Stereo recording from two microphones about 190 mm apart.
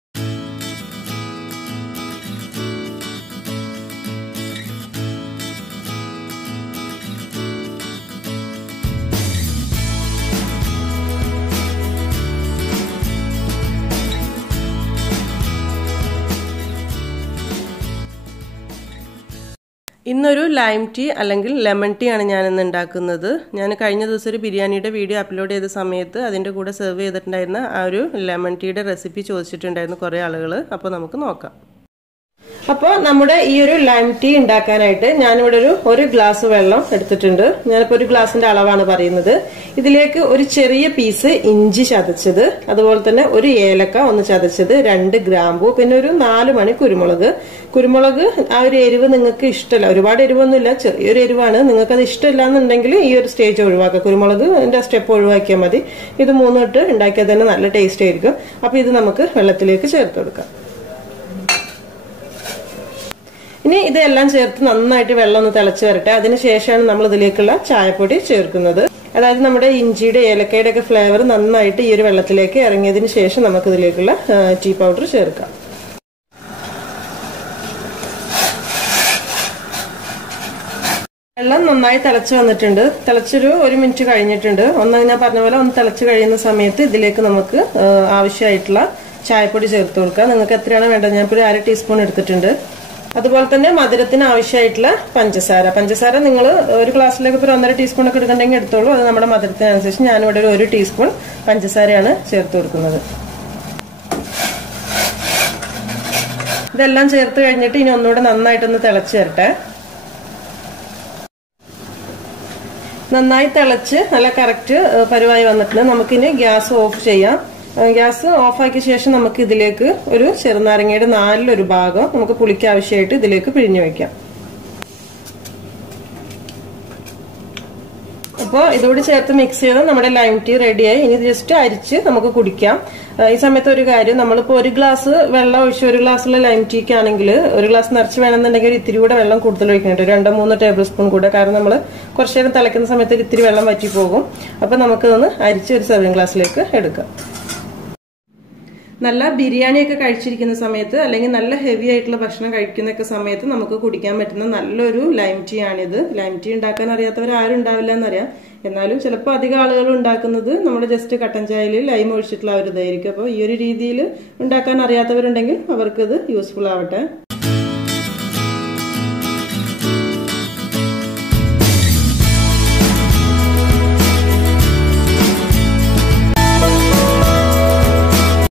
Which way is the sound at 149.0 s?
45° right (ahead or behind).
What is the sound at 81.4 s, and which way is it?
Speech, 40° right (ahead or behind).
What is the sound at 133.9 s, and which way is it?
Speech, 35° right (ahead or behind).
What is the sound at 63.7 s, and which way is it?
A woman's voice, 40° right (ahead or behind).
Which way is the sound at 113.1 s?
40° right (ahead or behind).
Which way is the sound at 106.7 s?
40° right (ahead or behind).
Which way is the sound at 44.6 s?
40° right (ahead or behind).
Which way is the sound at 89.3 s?
40° right (ahead or behind).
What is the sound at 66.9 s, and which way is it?
Speech, 40° right (ahead or behind).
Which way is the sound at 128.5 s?
35° right (ahead or behind).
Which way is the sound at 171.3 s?
Centre (ahead or behind).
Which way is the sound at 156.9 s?
50° right (ahead or behind).